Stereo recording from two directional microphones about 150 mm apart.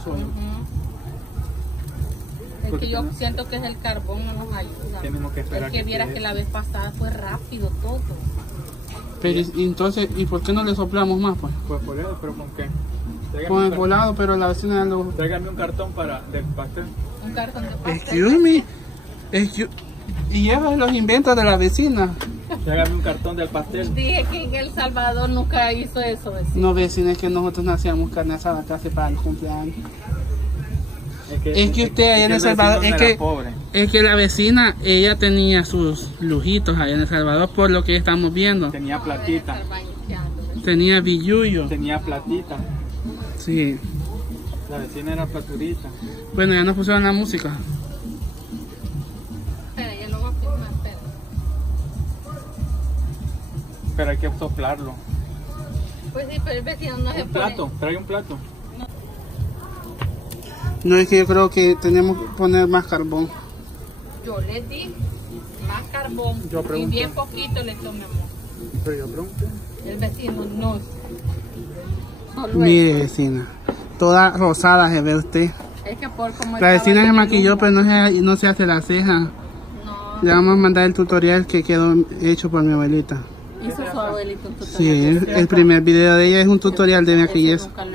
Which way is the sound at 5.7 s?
90° left.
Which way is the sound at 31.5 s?
40° left (ahead or behind).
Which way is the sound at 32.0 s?
25° left (ahead or behind).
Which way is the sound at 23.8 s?
90° left.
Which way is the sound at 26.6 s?
35° left (ahead or behind).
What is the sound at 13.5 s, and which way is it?
Speech, 35° left (ahead or behind).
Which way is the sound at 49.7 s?
90° left.